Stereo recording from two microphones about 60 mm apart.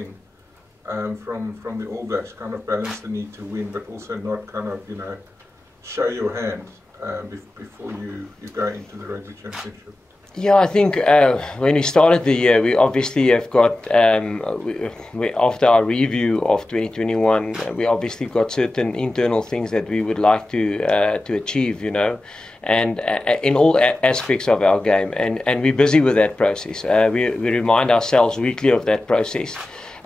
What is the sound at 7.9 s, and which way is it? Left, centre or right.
Speech, right.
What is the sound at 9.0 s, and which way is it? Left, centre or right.
Speech, right.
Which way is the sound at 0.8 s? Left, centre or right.
Right.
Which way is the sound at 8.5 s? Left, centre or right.
Right.